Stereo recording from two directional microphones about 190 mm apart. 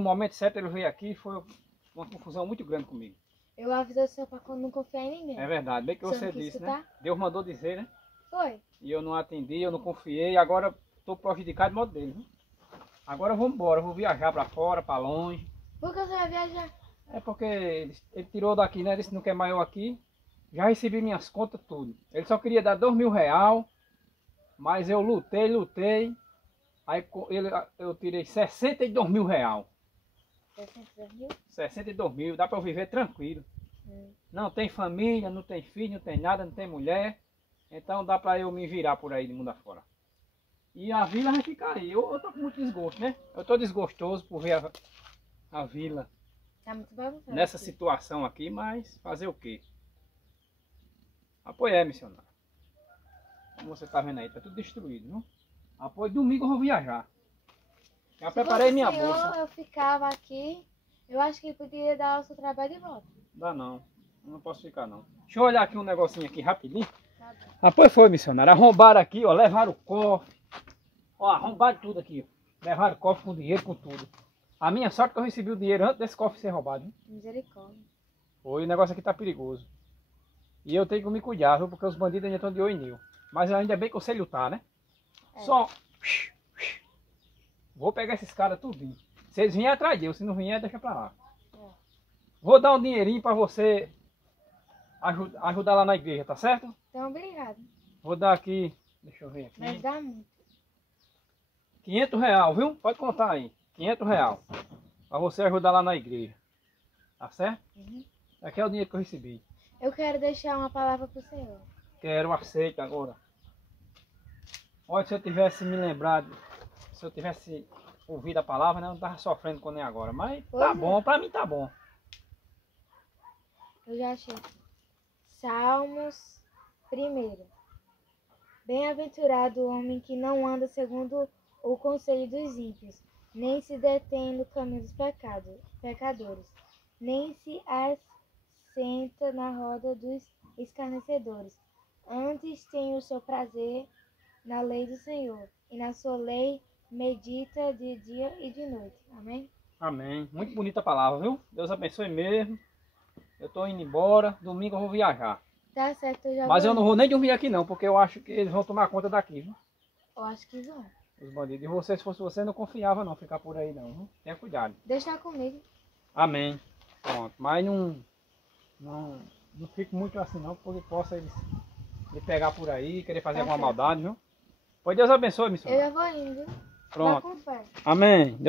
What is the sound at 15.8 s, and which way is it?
Speech, 15° left (ahead or behind).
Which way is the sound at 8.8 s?
Centre (ahead or behind).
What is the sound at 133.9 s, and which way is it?
A child's voice, 20° left (ahead or behind).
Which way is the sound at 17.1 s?
5° right (ahead or behind).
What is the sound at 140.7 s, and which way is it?
A child's voice, 20° left (ahead or behind).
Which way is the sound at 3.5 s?
15° left (ahead or behind).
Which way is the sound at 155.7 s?
20° left (ahead or behind).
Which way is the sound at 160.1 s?
20° left (ahead or behind).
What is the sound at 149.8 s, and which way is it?
Speech, centre (ahead or behind).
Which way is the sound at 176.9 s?
Centre (ahead or behind).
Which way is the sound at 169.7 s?
5° right (ahead or behind).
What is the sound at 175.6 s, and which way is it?
Speech, 20° left (ahead or behind).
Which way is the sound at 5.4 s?
Centre (ahead or behind).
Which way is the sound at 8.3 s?
15° left (ahead or behind).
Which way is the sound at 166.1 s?
5° left (ahead or behind).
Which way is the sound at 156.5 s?
5° right (ahead or behind).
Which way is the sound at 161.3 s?
Centre (ahead or behind).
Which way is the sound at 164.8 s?
20° left (ahead or behind).